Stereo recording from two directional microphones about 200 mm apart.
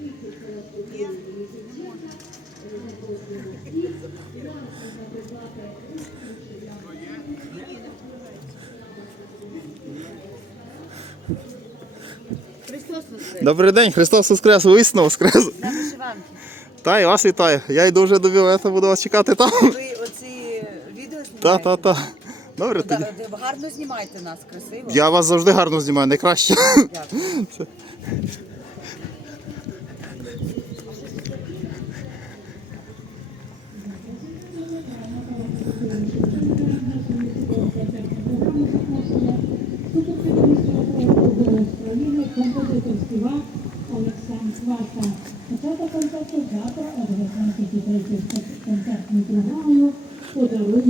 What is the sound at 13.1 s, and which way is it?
Speech, 35° right (ahead or behind).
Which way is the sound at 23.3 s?
25° right (ahead or behind).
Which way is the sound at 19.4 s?
25° right (ahead or behind).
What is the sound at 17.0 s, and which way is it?
Speech, 10° right (ahead or behind).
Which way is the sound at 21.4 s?
25° right (ahead or behind).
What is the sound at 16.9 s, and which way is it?
Music, 10° right (ahead or behind).